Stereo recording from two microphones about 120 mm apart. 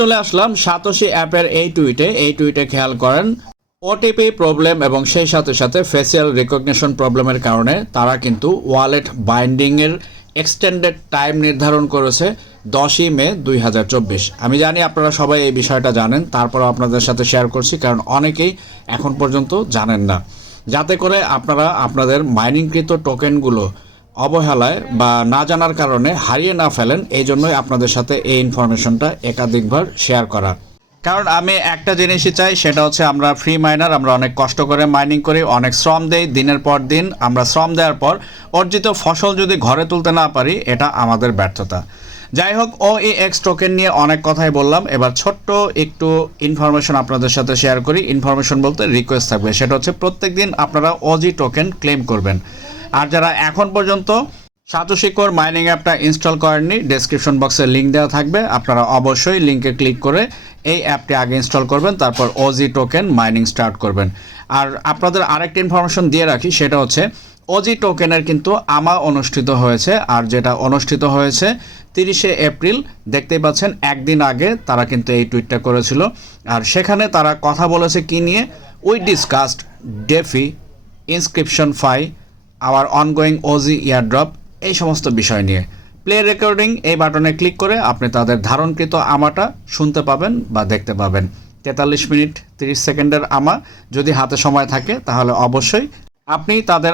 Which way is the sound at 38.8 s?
25° right (ahead or behind).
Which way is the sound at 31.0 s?
25° right (ahead or behind).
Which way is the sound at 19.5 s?
45° right (ahead or behind).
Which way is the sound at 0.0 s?
45° right (ahead or behind).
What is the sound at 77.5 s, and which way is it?
Speech, 30° right (ahead or behind).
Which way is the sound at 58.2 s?
30° right (ahead or behind).